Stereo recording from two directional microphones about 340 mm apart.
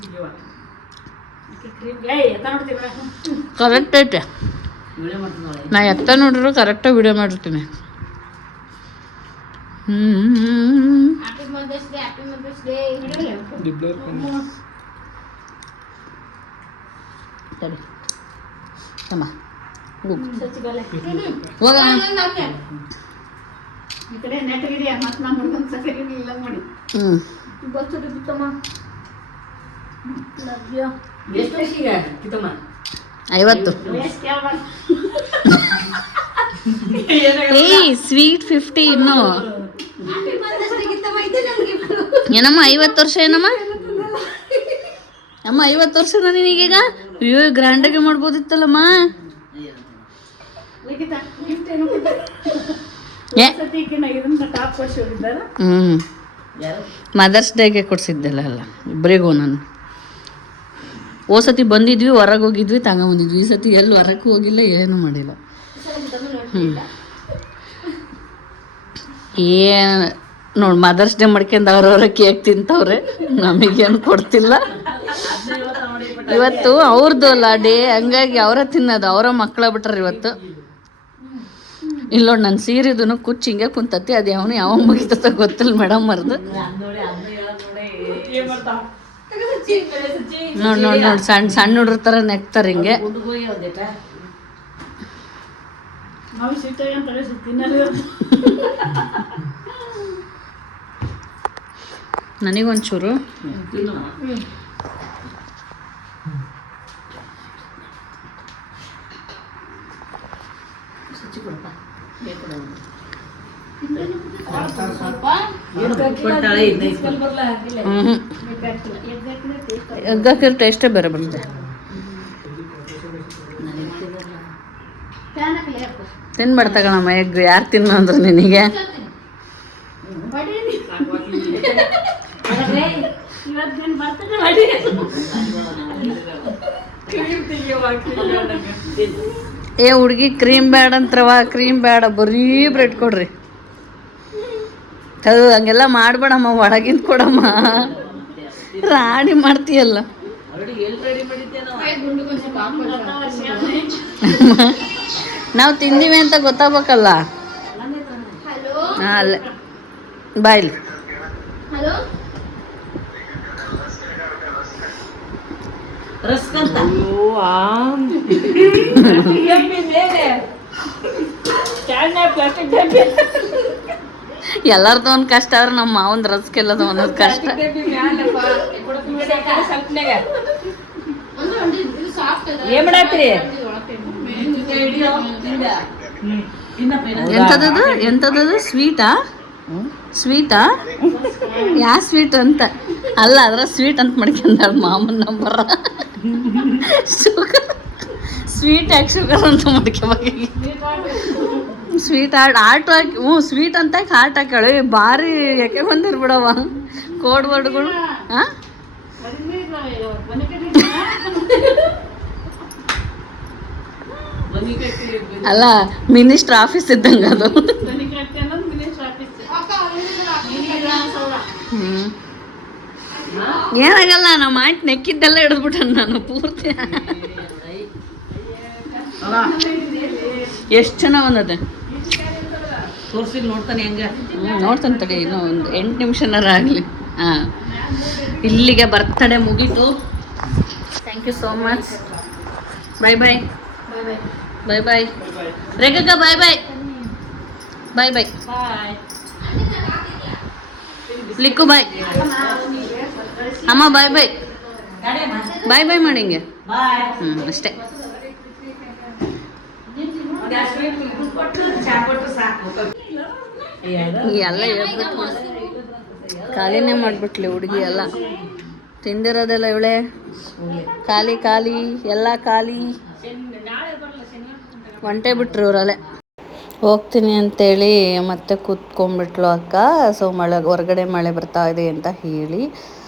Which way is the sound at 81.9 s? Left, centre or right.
Centre.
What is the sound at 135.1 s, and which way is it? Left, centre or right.
Chuckle, centre.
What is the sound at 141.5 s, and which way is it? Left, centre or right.
Speech, centre.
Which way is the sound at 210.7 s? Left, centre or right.
Centre.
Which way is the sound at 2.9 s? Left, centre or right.
Centre.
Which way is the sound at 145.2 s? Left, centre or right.
Centre.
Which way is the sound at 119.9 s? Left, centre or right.
Centre.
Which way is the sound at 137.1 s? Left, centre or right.
Centre.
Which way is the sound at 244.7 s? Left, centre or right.
Centre.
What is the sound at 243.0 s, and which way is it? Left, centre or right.
A woman's voice, centre.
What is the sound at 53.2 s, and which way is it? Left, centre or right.
A woman's voice, centre.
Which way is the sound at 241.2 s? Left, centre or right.
Centre.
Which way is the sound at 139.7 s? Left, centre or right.
Centre.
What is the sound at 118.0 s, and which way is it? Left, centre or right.
A woman's voice, centre.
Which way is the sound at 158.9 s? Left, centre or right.
Centre.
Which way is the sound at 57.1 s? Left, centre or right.
Centre.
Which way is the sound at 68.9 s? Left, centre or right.
Centre.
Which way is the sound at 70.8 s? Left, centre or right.
Centre.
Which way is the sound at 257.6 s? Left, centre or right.
Centre.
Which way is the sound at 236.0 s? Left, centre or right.
Centre.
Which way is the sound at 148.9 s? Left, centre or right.
Centre.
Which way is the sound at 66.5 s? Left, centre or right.
Centre.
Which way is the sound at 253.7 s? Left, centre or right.
Centre.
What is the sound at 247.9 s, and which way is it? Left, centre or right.
A woman's voice, centre.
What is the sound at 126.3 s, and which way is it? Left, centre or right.
Speech, centre.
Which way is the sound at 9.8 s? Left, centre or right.
Centre.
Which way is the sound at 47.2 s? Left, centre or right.
Centre.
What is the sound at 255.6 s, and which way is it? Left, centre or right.
A woman's voice, centre.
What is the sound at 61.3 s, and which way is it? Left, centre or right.
A woman's voice, centre.